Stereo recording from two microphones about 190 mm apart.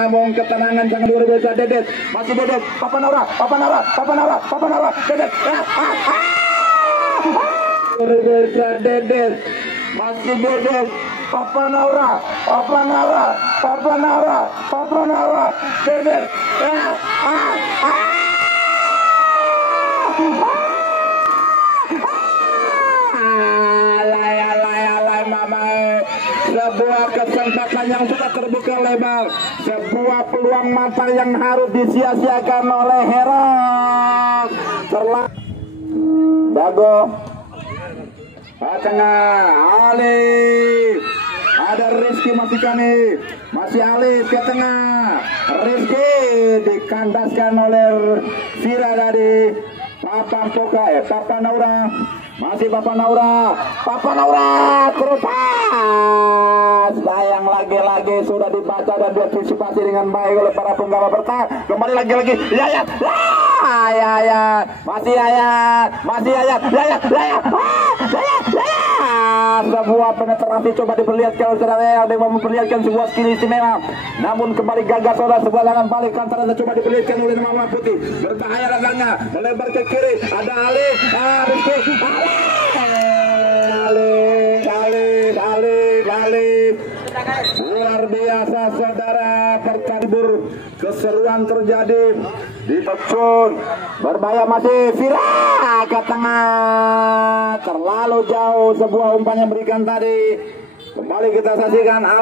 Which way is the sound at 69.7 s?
10° right (ahead or behind).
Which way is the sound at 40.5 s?
60° right (ahead or behind).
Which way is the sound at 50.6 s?
55° right (ahead or behind).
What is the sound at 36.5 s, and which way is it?
Speech, 25° right (ahead or behind).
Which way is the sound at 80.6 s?
60° right (ahead or behind).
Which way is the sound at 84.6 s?
40° right (ahead or behind).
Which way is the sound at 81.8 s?
60° right (ahead or behind).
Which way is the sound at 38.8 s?
60° right (ahead or behind).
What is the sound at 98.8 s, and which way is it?
A man's voice, 30° right (ahead or behind).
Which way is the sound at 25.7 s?
55° right (ahead or behind).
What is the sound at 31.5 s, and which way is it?
A man's voice, 35° right (ahead or behind).